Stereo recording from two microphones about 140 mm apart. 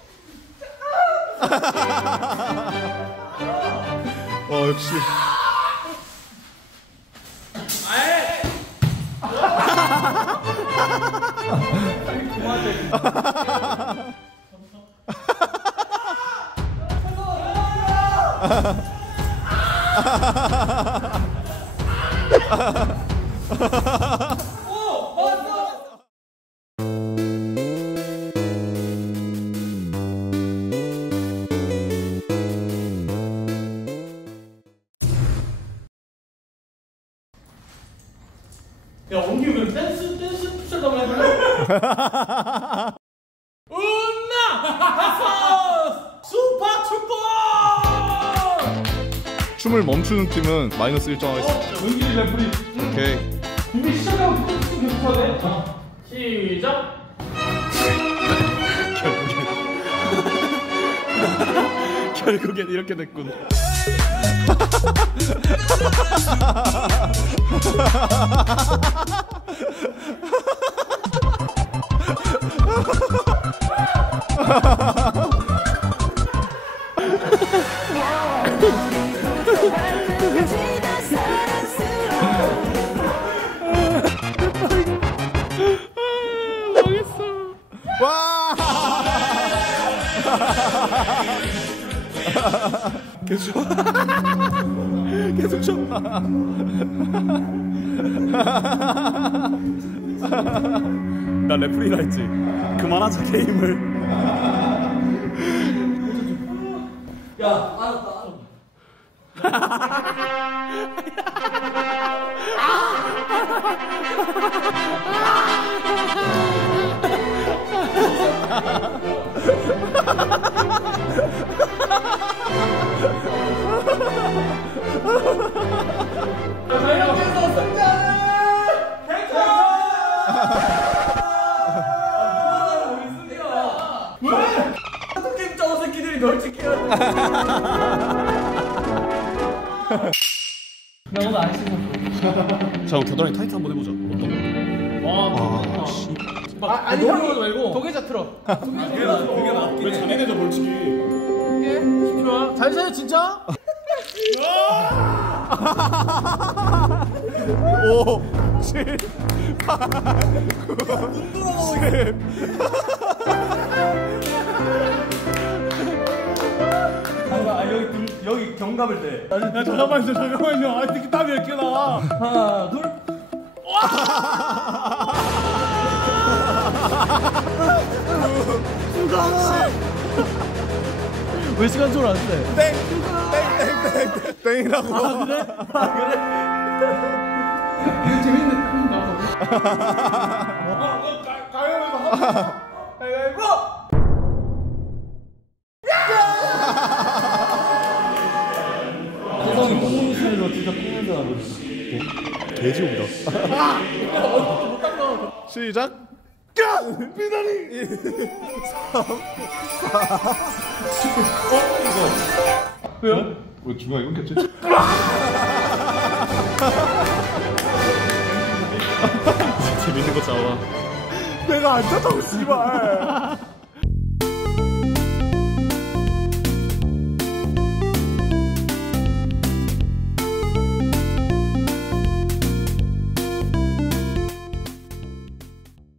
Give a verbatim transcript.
어 역시. 야, 언니 왜 댄스, 댄스 푸시업 한번 해볼래? 운나! 하스! 슈퍼 축구! 춤을 멈추는 팀은 마이너스 일 점 하겠습니다. 어, 은길이 레프리. 오케이. 이미 시작하면 댄스 계속 하네? 자, 시작! 결국엔. 결국엔 이렇게 됐군. 계속 계속 쳐. 나 레프리라 했지. 그만하자 게임을. 야, 알았다, 전력에서 승자! 대전! 아, 우리 승리야. 왜? 하도 게임 짜고 새끼들이 널 지켜야 돼. 나 오늘 안 씻었어. 자, 그럼 겨드랑이 타이트 한번 해보자. 어떤 거? 와, 아, 씨. 아, 아니, 형이 말고 도계자 틀어. 도계자 틀어. 그게 낫긴 해. 왜 자네네도 벌칙이. 오케이. 십 초. 잘 차요, 진짜? 오, 칠, 팔, 구, 십. 아, 여기, 여기 경감을 대. 야, 잠깐만요, 잠깐만요. 아, 이렇게 땀이 이렇게 나. 하나, 둘. 와! 왜 시간적으로 안 돼? 땡! 땡! 땡! 땡! 땡이라고. 아, 그래? 아, 그래? 이거 재밌는 땀인가? 어, 가위바위보 하자. 가위바위보! 세상에 똥무니 스타일로 진짜 똥냄새 나고 있어. 개지옥이다. 시작! 비다리! 삼, 사, 어? 이거 왜요? 왜 중간에 끊겼지? 재밌는 거 잡아. 내가 안 쳤다고 씨발.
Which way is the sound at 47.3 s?
Centre (ahead or behind).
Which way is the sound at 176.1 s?
15° right (ahead or behind).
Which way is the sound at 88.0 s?
10° left (ahead or behind).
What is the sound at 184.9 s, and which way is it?
Speech, 10° left (ahead or behind).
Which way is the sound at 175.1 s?
Centre (ahead or behind).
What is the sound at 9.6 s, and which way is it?
Music, 5° left (ahead or behind).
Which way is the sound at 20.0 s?
Centre (ahead or behind).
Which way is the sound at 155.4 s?
15° left (ahead or behind).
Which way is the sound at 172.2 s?
20° left (ahead or behind).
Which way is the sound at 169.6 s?
5° left (ahead or behind).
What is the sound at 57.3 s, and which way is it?
Music, centre (ahead or behind).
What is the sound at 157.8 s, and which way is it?
Speech, 10° left (ahead or behind).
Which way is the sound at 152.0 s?
15° left (ahead or behind).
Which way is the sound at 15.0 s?
5° left (ahead or behind).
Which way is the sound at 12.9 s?
10° left (ahead or behind).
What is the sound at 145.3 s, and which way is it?
Music, 5° left (ahead or behind).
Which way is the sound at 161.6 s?
10° left (ahead or behind).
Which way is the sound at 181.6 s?
Centre (ahead or behind).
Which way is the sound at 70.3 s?
Centre (ahead or behind).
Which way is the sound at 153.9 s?
Centre (ahead or behind).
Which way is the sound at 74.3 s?
10° left (ahead or behind).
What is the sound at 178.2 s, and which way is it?
Speech, centre (ahead or behind).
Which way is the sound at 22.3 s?
Centre (ahead or behind).